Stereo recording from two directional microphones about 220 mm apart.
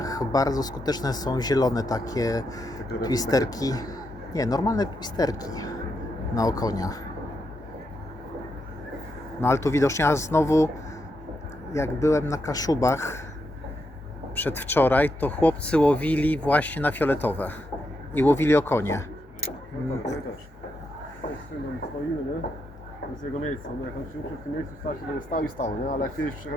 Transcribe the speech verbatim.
Bardzo skuteczne są zielone takie twisterki. Nie, normalne twisterki na okonia. No ale tu widocznie, a znowu jak byłem na Kaszubach przedwczoraj, to chłopcy łowili właśnie na fioletowe i łowili okonie. No tak, też. Stoimy, nie? To jest jego miejsce. No jak on się uczył w tym miejscu stać, to stał i stał, nie? Ale jak kiedyś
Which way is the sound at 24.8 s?
40° left (ahead or behind).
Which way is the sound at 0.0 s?
15° left (ahead or behind).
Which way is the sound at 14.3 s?
10° left (ahead or behind).